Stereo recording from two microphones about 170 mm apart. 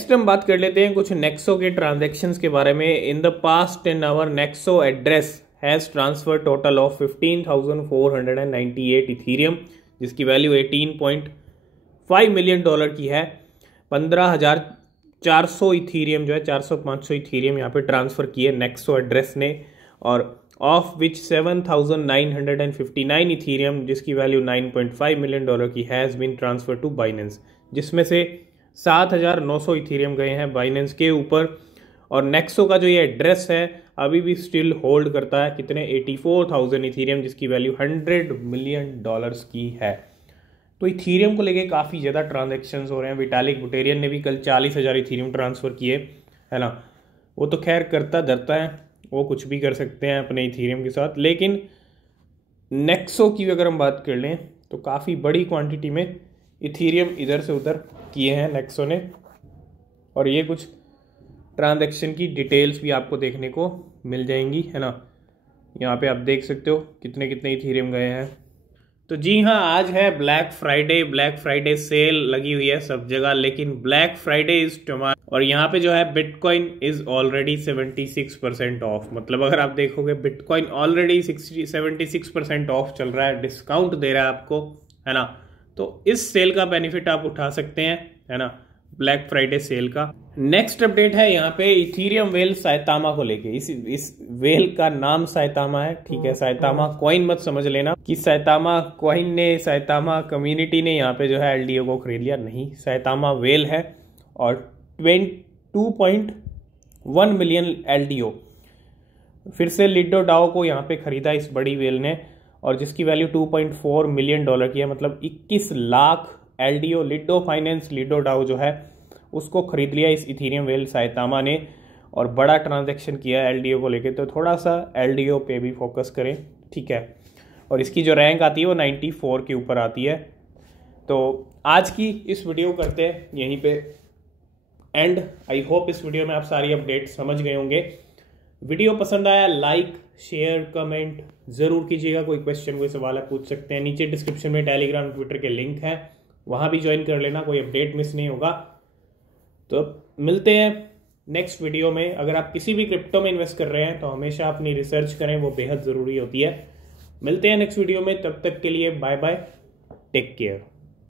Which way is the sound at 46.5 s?
5° right (ahead or behind).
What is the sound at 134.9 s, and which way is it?
Speech, 35° right (ahead or behind).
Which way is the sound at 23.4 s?
Centre (ahead or behind).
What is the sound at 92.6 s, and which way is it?
Speech, 10° left (ahead or behind).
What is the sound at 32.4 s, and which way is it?
Speech, centre (ahead or behind).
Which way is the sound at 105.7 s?
15° left (ahead or behind).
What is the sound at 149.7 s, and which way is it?
Speech, 35° right (ahead or behind).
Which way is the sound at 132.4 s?
40° right (ahead or behind).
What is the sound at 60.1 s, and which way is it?
Speech, centre (ahead or behind).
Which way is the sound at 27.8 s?
5° right (ahead or behind).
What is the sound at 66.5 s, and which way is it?
Speech, 5° right (ahead or behind).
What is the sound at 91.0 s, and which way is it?
Speech, 25° right (ahead or behind).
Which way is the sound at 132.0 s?
15° right (ahead or behind).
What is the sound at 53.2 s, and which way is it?
Speech, centre (ahead or behind).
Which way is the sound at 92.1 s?
Centre (ahead or behind).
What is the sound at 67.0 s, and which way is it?
Speech, 55° right (ahead or behind).